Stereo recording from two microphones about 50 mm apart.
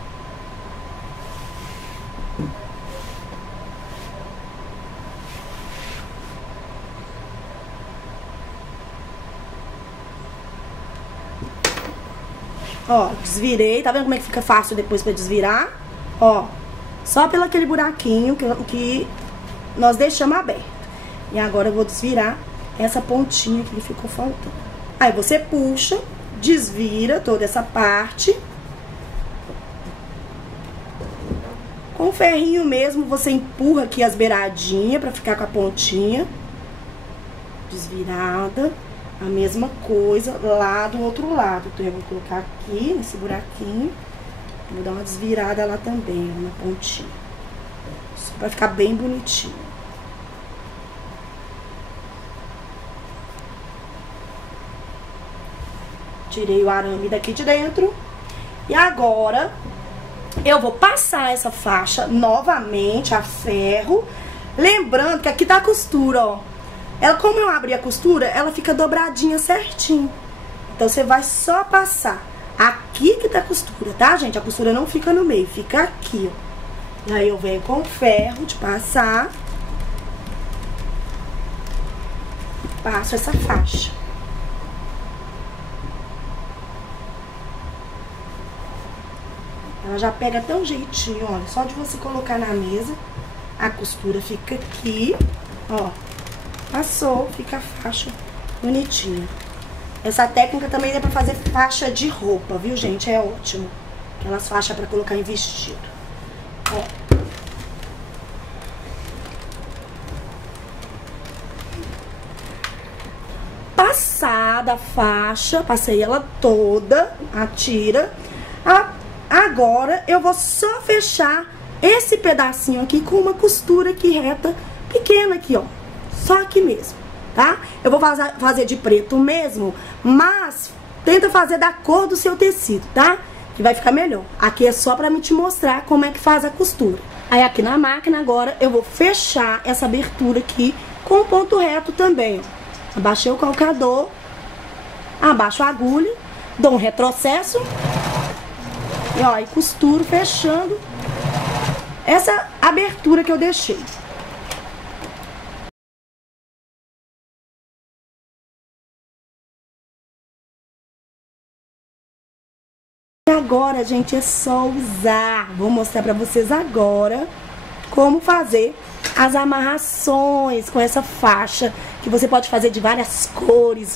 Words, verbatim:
Ó, desvirei, tá vendo como é que fica fácil depois pra desvirar? Ó, só pelo aquele buraquinho que, que nós deixamos aberto. E agora eu vou desvirar essa pontinha que ficou faltando. Aí você puxa, desvira toda essa parte. Com o ferrinho mesmo, você empurra aqui as beiradinhas pra ficar com a pontinha desvirada. A mesma coisa lá do outro lado. Então, eu vou colocar aqui, nesse buraquinho. Vou dar uma desvirada lá também, ó, na pontinha. Só pra ficar bem bonitinho. Tirei o arame daqui de dentro. E agora, eu vou passar essa faixa novamente a ferro. Lembrando que aqui tá a costura, ó. Ela, como eu abri a costura, ela fica dobradinha certinho. Então, você vai só passar. Aqui que tá a costura, tá, gente? A costura não fica no meio, fica aqui, ó. E aí, eu venho com o ferro de passar. Passo essa faixa. Ela já pega até um jeitinho, olha. Só de você colocar na mesa, a costura fica aqui, ó. Passou, fica a faixa bonitinha. Essa técnica também é pra fazer faixa de roupa, viu, gente? É ótimo. Aquelas faixas pra colocar em vestido. Ó. Passada a faixa, passei ela toda, a tira. A, agora, eu vou só fechar esse pedacinho aqui com uma costura aqui reta, pequena aqui, ó. Só aqui mesmo, tá? Eu vou fazer, fazer de preto mesmo, mas tenta fazer da cor do seu tecido, tá? Que vai ficar melhor. Aqui é só pra me te mostrar como é que faz a costura. Aí aqui na máquina agora eu vou fechar essa abertura aqui com ponto reto também, ó. Abaixei o calcador, abaixo a agulha, dou um retrocesso e ó, e costuro fechando essa abertura que eu deixei. Agora, gente, é só usar. Vou mostrar pra vocês agora como fazer as amarrações com essa faixa, que você pode fazer de várias cores,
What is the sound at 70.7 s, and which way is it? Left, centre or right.
A woman's voice, left.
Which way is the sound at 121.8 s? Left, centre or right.
Left.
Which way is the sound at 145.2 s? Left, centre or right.
Left.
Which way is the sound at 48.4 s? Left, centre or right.
Left.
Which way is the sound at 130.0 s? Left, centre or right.
Left.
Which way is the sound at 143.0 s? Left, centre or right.
Left.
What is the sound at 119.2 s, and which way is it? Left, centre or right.
A woman's voice, left.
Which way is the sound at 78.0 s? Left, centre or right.
Left.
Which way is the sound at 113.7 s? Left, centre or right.
Left.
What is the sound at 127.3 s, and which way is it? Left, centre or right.
A woman's voice, left.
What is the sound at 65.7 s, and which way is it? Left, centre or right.
A woman's voice, left.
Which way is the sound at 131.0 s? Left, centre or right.
Left.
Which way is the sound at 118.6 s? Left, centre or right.
Left.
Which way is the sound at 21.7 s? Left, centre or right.
Left.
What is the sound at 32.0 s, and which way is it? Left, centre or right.
A woman's voice, left.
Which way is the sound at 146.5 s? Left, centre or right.
Left.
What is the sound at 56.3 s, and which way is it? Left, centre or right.
A woman's voice, left.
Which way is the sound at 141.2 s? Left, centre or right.
Left.